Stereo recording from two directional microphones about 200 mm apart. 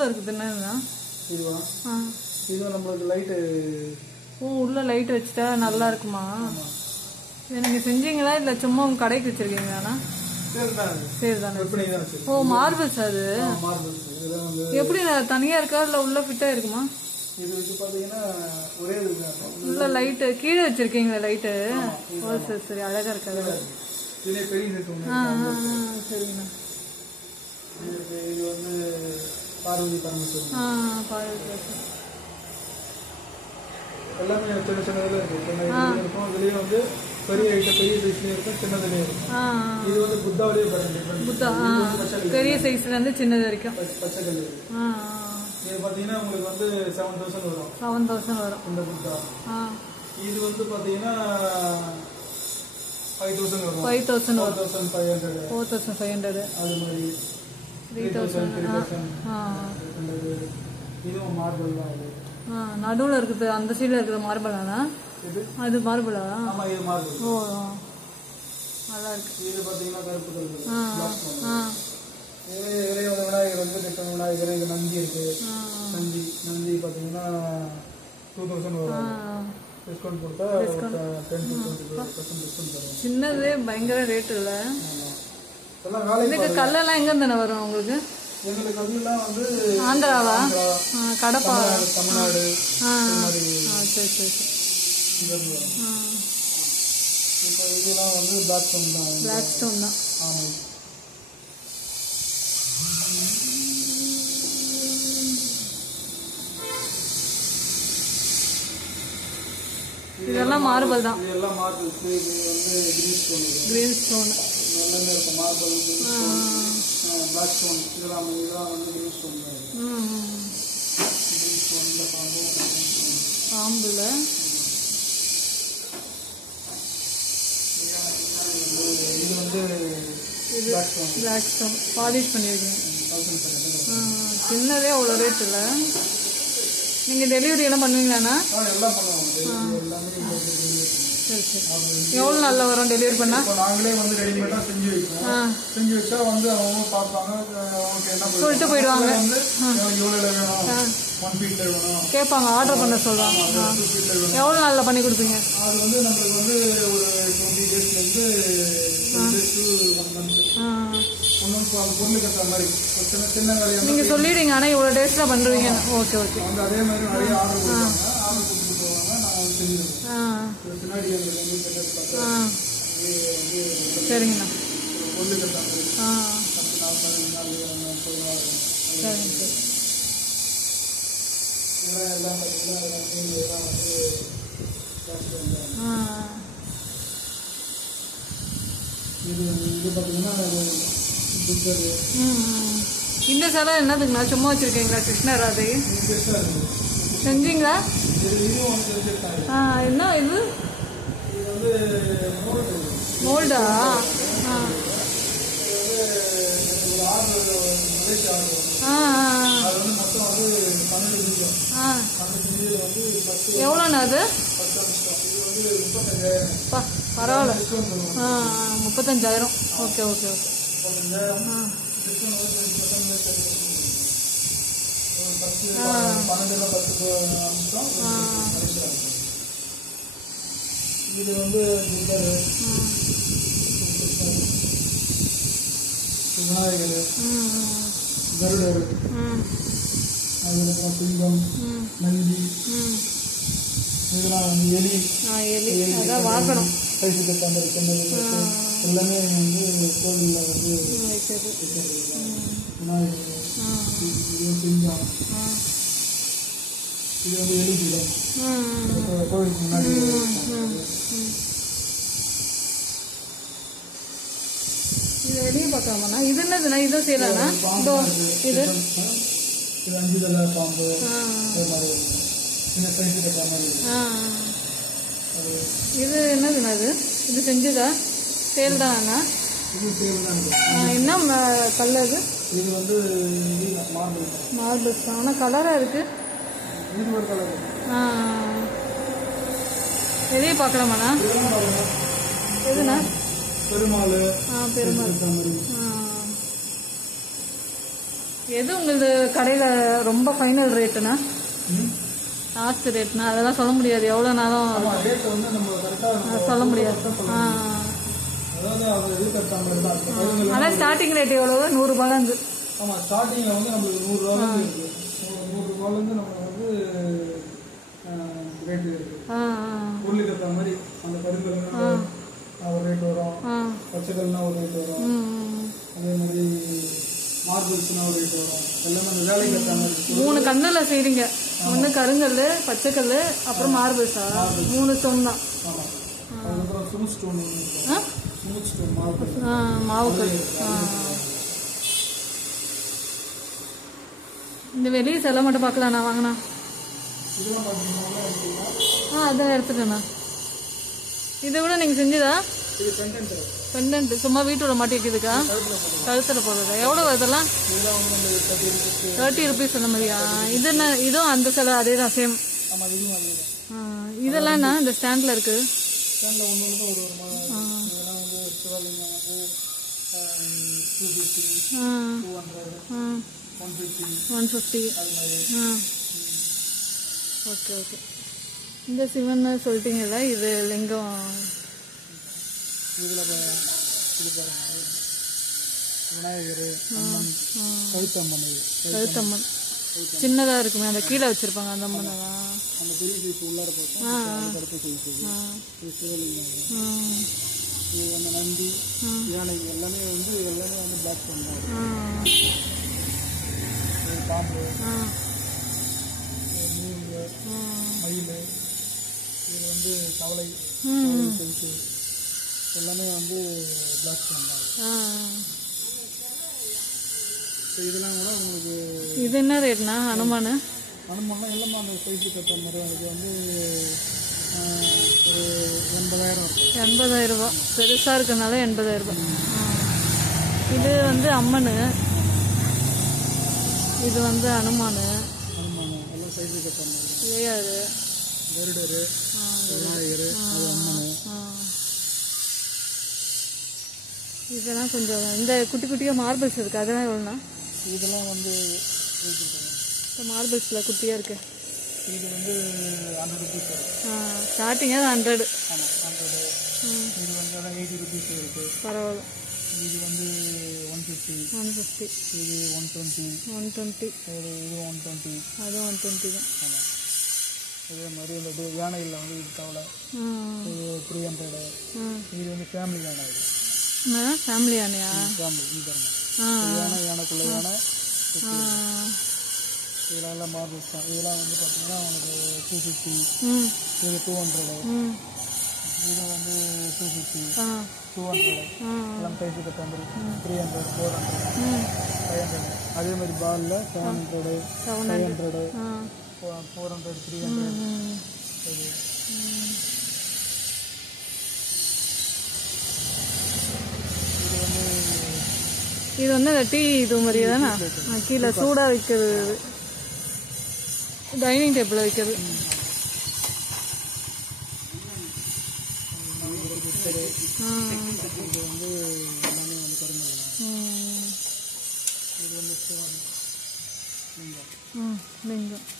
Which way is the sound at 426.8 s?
5° right (ahead or behind).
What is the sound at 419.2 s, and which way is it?
Speech, centre (ahead or behind).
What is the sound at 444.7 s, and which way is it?
Speech, 5° right (ahead or behind).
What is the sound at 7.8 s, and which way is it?
Speech, 5° right (ahead or behind).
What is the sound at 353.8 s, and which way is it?
Speech, centre (ahead or behind).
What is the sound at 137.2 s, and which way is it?
Speech, centre (ahead or behind).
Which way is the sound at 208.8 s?
5° left (ahead or behind).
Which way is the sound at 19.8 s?
5° left (ahead or behind).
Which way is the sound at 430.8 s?
10° right (ahead or behind).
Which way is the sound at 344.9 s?
5° left (ahead or behind).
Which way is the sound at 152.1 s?
10° left (ahead or behind).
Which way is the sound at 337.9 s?
5° right (ahead or behind).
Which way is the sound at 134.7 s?
Centre (ahead or behind).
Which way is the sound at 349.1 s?
15° left (ahead or behind).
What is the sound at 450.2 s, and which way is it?
Speech, centre (ahead or behind).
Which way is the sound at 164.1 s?
5° left (ahead or behind).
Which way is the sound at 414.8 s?
15° right (ahead or behind).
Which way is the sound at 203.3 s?
5° left (ahead or behind).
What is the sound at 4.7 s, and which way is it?
Speech, 5° right (ahead or behind).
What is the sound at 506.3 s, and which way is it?
Speech, centre (ahead or behind).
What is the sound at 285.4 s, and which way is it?
Speech, 15° right (ahead or behind).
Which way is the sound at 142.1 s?
Centre (ahead or behind).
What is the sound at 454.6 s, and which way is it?
Speech, centre (ahead or behind).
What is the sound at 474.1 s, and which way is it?
Speech, centre (ahead or behind).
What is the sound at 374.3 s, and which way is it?
Speech, centre (ahead or behind).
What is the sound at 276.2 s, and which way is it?
Speech, centre (ahead or behind).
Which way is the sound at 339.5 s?
5° right (ahead or behind).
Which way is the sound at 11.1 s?
10° right (ahead or behind).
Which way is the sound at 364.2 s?
Centre (ahead or behind).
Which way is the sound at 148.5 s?
5° left (ahead or behind).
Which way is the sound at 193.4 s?
Centre (ahead or behind).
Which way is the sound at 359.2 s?
Centre (ahead or behind).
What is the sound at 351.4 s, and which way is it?
Speech, 5° left (ahead or behind).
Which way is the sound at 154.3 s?
5° left (ahead or behind).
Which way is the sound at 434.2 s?
Centre (ahead or behind).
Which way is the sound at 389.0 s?
Centre (ahead or behind).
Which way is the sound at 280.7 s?
5° right (ahead or behind).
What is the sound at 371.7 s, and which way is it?
Speech, 10° right (ahead or behind).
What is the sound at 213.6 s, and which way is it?
Speech, 5° left (ahead or behind).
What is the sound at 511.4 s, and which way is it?
Speech, centre (ahead or behind).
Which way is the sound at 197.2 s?
5° left (ahead or behind).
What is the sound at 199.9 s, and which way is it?
A woman's voice, 25° left (ahead or behind).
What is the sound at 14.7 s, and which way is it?
Speech, centre (ahead or behind).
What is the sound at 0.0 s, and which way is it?
Speech, centre (ahead or behind).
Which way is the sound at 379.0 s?
15° right (ahead or behind).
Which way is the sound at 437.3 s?
Centre (ahead or behind).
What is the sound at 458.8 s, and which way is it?
Speech, centre (ahead or behind).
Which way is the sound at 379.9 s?
Centre (ahead or behind).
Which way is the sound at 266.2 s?
10° left (ahead or behind).